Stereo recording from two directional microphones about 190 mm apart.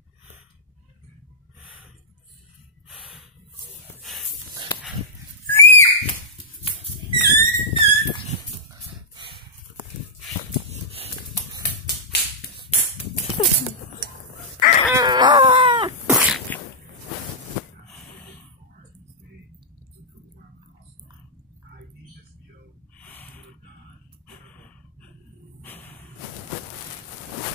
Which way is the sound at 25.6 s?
10° left (ahead or behind).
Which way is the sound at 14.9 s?
20° right (ahead or behind).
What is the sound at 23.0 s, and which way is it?
Snort, 10° left (ahead or behind).